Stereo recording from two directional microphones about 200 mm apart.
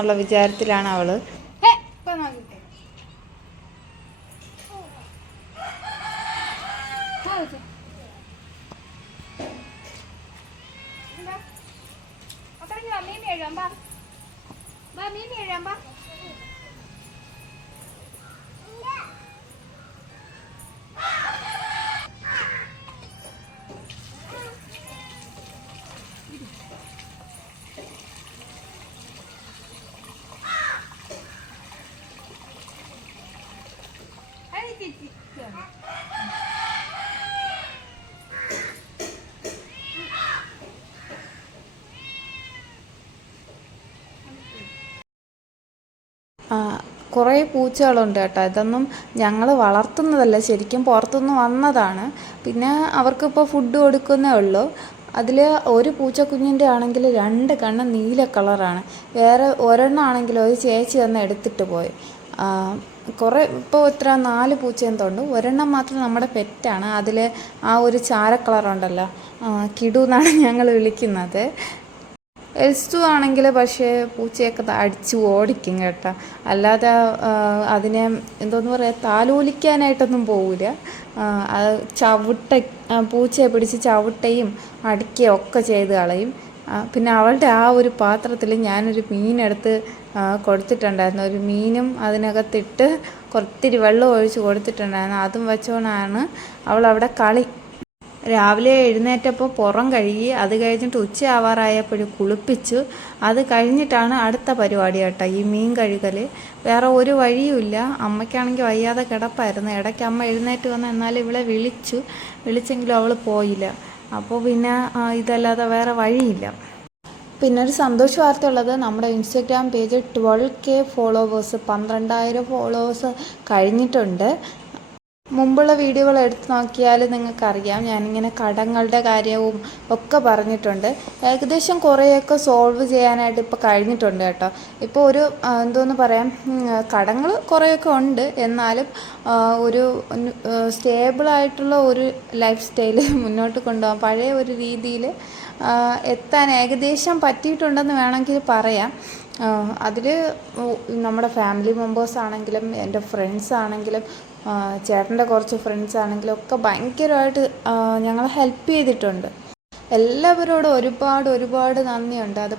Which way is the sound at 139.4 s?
25° right (ahead or behind).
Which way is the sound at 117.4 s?
15° right (ahead or behind).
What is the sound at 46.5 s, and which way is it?
A woman's voice, 20° right (ahead or behind).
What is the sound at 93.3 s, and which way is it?
A woman's voice, 15° right (ahead or behind).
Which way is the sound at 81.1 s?
15° right (ahead or behind).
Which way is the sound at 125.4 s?
20° right (ahead or behind).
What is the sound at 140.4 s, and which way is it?
A woman's voice, 20° right (ahead or behind).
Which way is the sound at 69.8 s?
20° right (ahead or behind).